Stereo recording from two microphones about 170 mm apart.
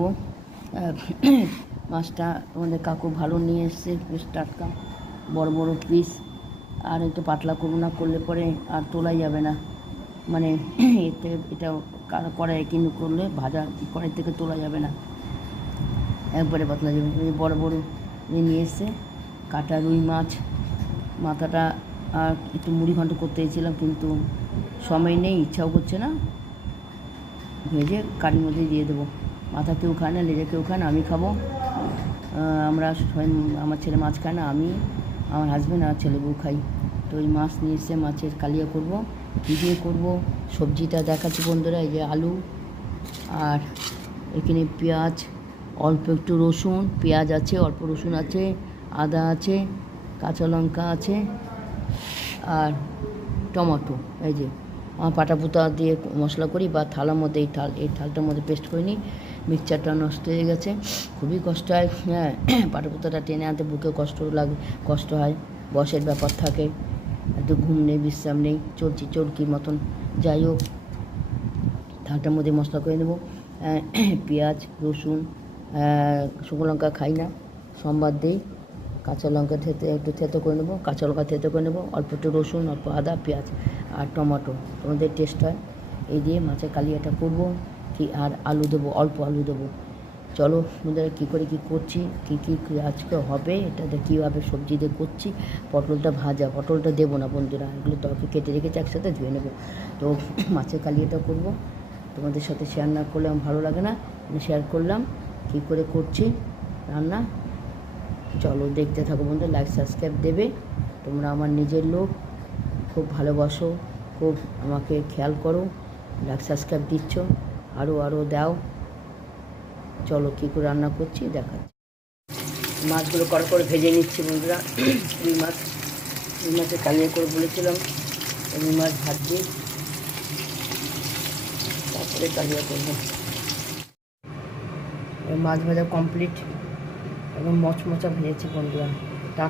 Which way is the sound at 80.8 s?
Centre (ahead or behind).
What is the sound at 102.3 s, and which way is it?
Speech, 15° right (ahead or behind).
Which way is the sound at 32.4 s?
10° right (ahead or behind).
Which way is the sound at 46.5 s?
5° right (ahead or behind).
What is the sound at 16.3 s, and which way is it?
Speech, 15° right (ahead or behind).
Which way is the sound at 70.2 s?
5° right (ahead or behind).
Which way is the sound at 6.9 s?
10° right (ahead or behind).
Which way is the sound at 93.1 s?
10° right (ahead or behind).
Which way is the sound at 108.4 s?
10° right (ahead or behind).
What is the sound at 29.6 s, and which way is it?
Speech, 10° right (ahead or behind).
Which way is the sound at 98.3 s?
10° right (ahead or behind).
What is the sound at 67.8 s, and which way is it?
Speech, 10° right (ahead or behind).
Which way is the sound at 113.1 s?
15° right (ahead or behind).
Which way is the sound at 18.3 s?
15° right (ahead or behind).